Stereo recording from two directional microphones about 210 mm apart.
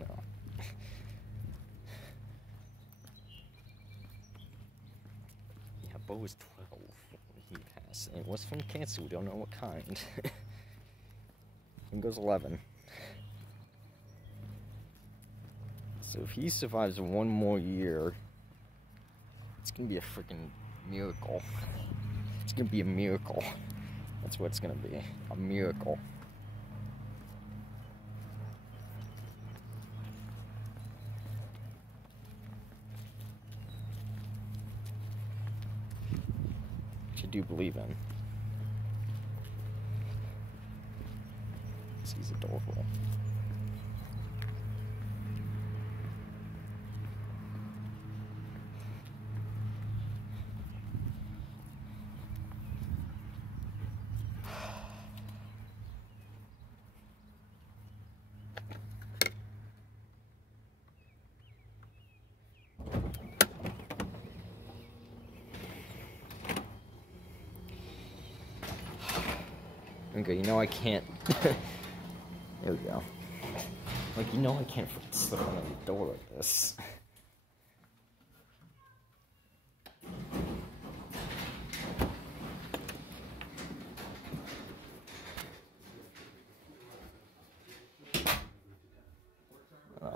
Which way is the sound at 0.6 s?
5° left (ahead or behind).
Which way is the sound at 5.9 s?
Centre (ahead or behind).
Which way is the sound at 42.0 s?
Centre (ahead or behind).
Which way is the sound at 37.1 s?
5° right (ahead or behind).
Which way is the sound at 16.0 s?
5° left (ahead or behind).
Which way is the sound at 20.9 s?
Centre (ahead or behind).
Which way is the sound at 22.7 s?
5° right (ahead or behind).